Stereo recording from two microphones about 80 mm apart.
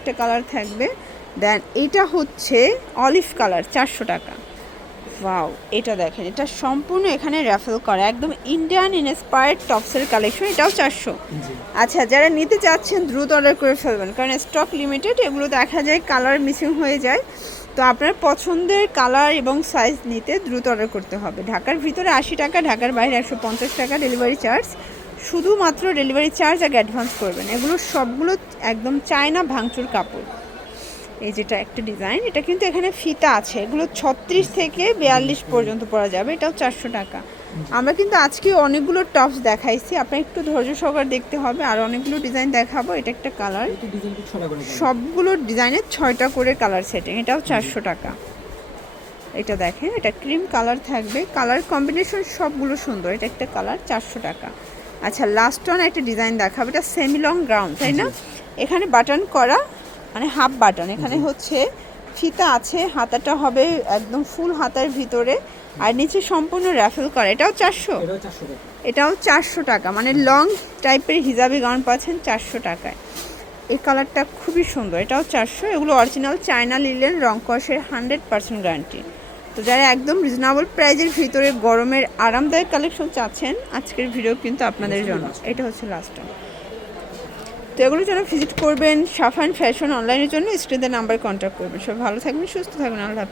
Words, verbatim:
একটা কালার থাকবে। দেন এটা হচ্ছে অলিভ কালার, চারশো টাকা। ওয়াও, এটা দেখেন, এটা সম্পূর্ণ এখানে র্যাফেল করা, একদম ইন্ডিয়ান ইন্সপায়ার্ড টপসের কালেকশন, এটাও চারশো। আচ্ছা, যারা নিতে চাচ্ছেন দ্রুত অর্ডার করে ফেলবেন, কারণ স্টক লিমিটেড, এগুলো দেখা যায় কালার মিসিং হয়ে যায়। তো আপনার পছন্দের কালার এবং সাইজ নিতে দ্রুত অর্ডার করতে হবে। ঢাকার ভিতরে আশি টাকা, ঢাকার বাইরে একশো পঞ্চাশ টাকা ডেলিভারি চার্জ। শুধুমাত্র ডেলিভারি চার্জ আগে অ্যাডভান্স করবেন। এগুলো সবগুলো একদম চায়না ভাঙচুর কাপড়। এই যেটা একটা ডিজাইন, এটা কিন্তু এখানে ফিতা আছে, এগুলো ছত্রিশ থেকে বিয়াল্লিশ পর্যন্ত পরা যাবে, এটাও চারশো টাকা। আমরা কিন্তু আজকে অনেকগুলো টপস দেখাইছি, আপনার একটু ধৈর্য সহকারে দেখতে হবে, আর অনেকগুলো ডিজাইন দেখাবো। এটা একটা কালার, সবগুলো ডিজাইনের ছয়টা করে কালার সেটিং, এটাও চারশো টাকা। এটা দেখেন, এটা ক্রিম কালার থাকবে, কালার কম্বিনেশন সবগুলো সুন্দর। এটা একটা কালার, চারশো টাকা। আচ্ছা, লাস্ট ওয়ান একটা ডিজাইন দেখাবো, এটা সেমি লং গ্রাউন্ড, তাই না? এখানে বাটন করা, মানে হাফ বাটন, এখানে হচ্ছে ফিতা আছে, হাতাটা হবে একদম ফুল হাতার ভিতরে, আর নিচে সম্পূর্ণ র্যাফেল করা, এটাও চারশো। এটাও চারশো টাকা, মানে লং টাইপের হিজাবি গাউন পাচ্ছেন চারশো টাকায়। এই কালারটা খুবই সুন্দর, এটাও চারশো। এগুলো অরিজিনাল চায়না লিলেন, রং কষের হান্ড্রেড পার্সেন্ট গ্যারান্টি। তো যারা একদম রিজনেবল প্রাইজের ভিতরে গরমের আরামদায়ক কালেকশন চাচ্ছেন, আজকের ভিডিও কিন্তু আপনাদের জন্য। এটা হচ্ছে লাস্ট টাইম। তো এগুলোর জন্য ভিজিট করবেন সাফান ফ্যাশন অনলাইনের জন্য, স্ক্রিনে নাম্বার কন্ট্যাক্ট করবেন। সব ভালো থাকবেন, সুস্থ থাকবেন, আল্লাহ হাফেজ।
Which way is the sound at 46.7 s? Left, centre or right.
Left.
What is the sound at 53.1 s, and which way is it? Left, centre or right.
A woman's voice, left.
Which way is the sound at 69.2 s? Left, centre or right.
Left.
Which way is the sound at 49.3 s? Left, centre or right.
Left.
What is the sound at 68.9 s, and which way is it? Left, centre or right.
Speech, left.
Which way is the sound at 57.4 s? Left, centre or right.
Centre.